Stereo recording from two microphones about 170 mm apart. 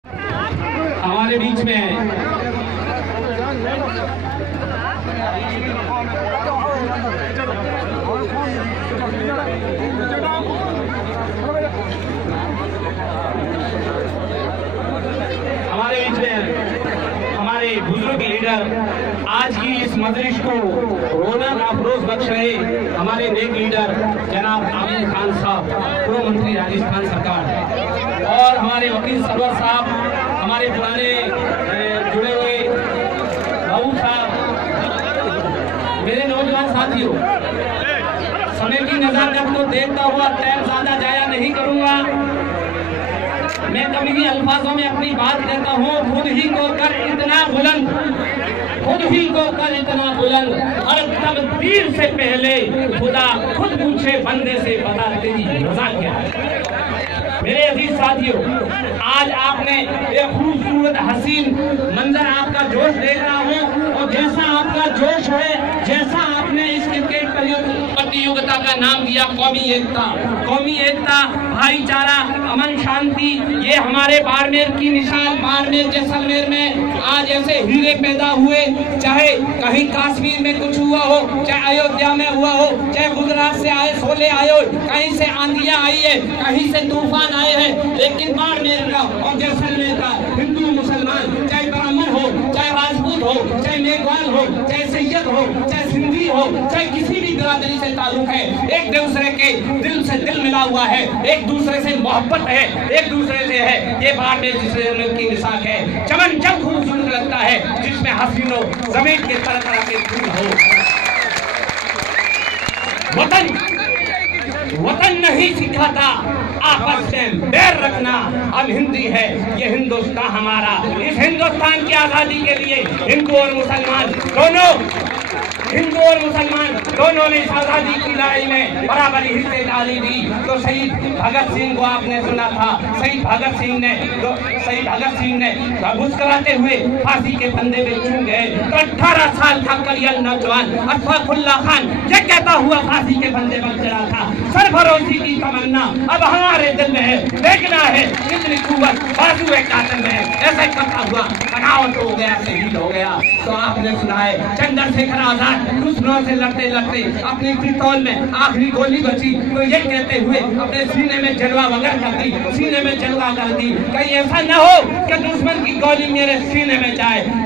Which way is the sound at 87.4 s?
35° right (ahead or behind).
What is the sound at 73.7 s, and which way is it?
A man's voice, centre (ahead or behind).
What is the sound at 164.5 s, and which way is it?
A man's voice, 5° left (ahead or behind).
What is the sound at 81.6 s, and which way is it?
A woman's voice, 10° left (ahead or behind).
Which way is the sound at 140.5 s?
5° left (ahead or behind).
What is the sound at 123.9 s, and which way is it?
A man's voice, 15° left (ahead or behind).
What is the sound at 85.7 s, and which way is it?
A woman's voice, 10° left (ahead or behind).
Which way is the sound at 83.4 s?
10° left (ahead or behind).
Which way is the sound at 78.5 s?
5° left (ahead or behind).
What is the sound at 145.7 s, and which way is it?
A man's voice, 15° left (ahead or behind).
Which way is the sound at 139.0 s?
10° left (ahead or behind).